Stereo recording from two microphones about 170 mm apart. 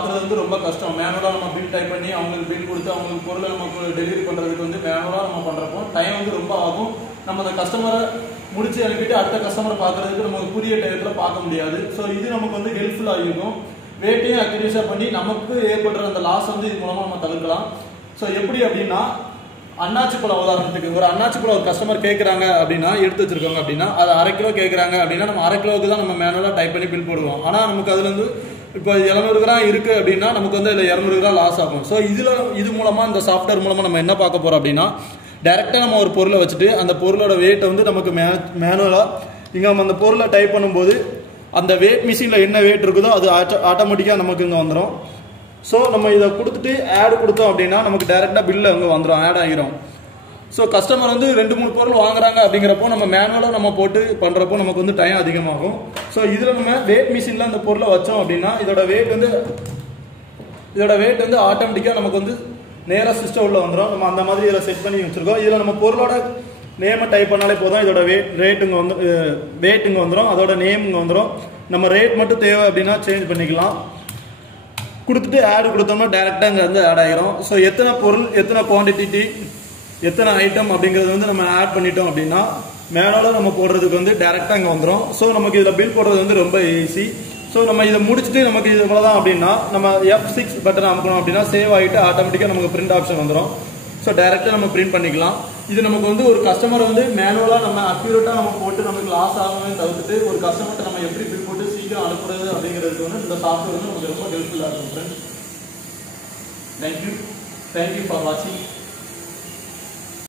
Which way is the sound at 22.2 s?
75° left (ahead or behind).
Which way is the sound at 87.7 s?
70° left (ahead or behind).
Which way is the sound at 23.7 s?
85° left.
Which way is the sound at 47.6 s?
75° left (ahead or behind).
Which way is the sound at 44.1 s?
65° left (ahead or behind).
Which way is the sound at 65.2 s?
75° left (ahead or behind).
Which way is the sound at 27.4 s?
90° left.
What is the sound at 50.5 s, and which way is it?
A man's voice, 85° left.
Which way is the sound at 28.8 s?
80° left.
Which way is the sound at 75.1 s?
75° left (ahead or behind).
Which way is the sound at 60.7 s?
70° left (ahead or behind).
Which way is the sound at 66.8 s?
75° left (ahead or behind).